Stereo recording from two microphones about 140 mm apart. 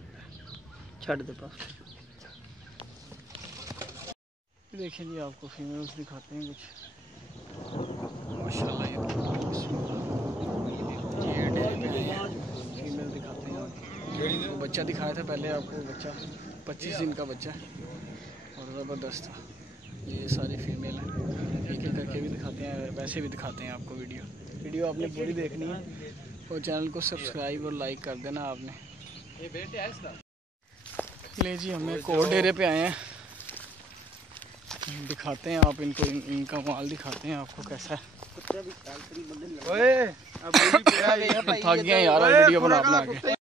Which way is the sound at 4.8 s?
10° right (ahead or behind).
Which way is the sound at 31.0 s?
10° left (ahead or behind).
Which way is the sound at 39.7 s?
10° right (ahead or behind).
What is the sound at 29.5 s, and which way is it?
Speech, 90° left.